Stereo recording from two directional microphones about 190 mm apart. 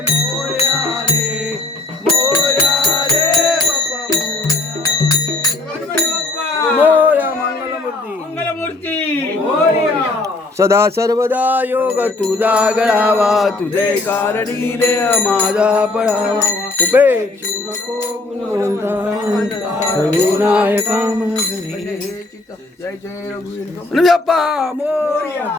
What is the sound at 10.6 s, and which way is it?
Speech, 15° right (ahead or behind).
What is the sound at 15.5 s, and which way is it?
Speech, 5° right (ahead or behind).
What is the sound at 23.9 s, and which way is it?
Speech, centre (ahead or behind).